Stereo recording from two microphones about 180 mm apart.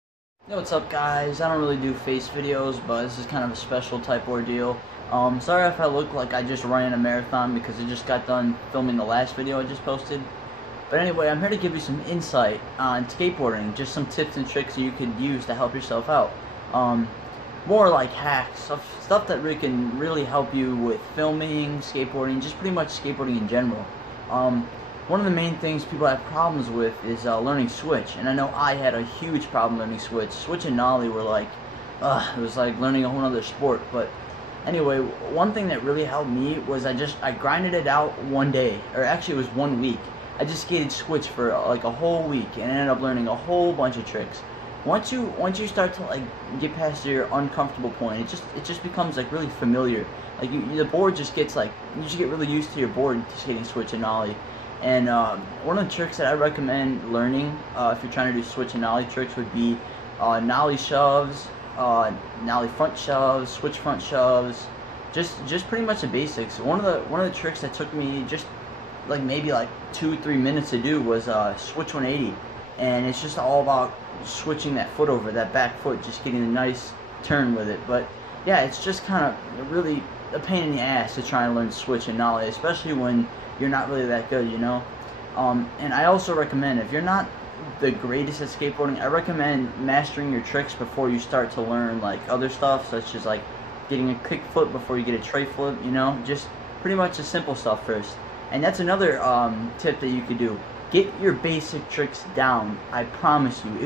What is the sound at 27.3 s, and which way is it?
Speech, 15° left (ahead or behind).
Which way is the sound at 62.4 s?
15° left (ahead or behind).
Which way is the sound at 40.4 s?
20° left (ahead or behind).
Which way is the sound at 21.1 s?
20° left (ahead or behind).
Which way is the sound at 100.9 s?
15° left (ahead or behind).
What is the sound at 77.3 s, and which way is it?
Speech, 15° left (ahead or behind).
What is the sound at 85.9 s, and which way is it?
Speech, 15° left (ahead or behind).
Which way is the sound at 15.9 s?
20° left (ahead or behind).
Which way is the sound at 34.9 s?
20° left (ahead or behind).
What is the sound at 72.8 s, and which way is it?
Speech, 15° left (ahead or behind).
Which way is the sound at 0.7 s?
20° left (ahead or behind).